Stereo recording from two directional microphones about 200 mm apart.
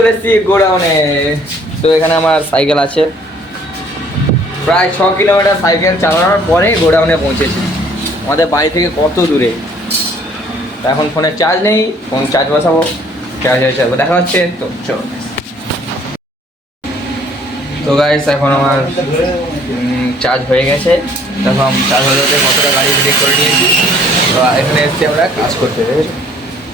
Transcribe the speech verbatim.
গোডাউনে। তো এখানে আমার সাইকেল আছে, প্রায় ছ কিলোমিটার সাইকেল চালানোর পরে গোডাউনে পৌঁছেছি। আমাদের বাড়ি থেকে কত দূরে। এখন ফোনে চার্জ নেই, ফোন চার্জ বসাবো, চার্জ হয়ে যাবে, দেখা হচ্ছে। তো চলো। তো গাইস এখন আমার চার্জ হয়ে গেছে, তখন চার্জ হয়ে যাবে, কতটা গাড়ি চেক করে নিয়েছি। তো এখানে এসছি আমরা কাজ করতে,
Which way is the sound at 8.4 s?
15° left (ahead or behind).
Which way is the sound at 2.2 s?
5° left (ahead or behind).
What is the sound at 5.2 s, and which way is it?
Speech, 15° left (ahead or behind).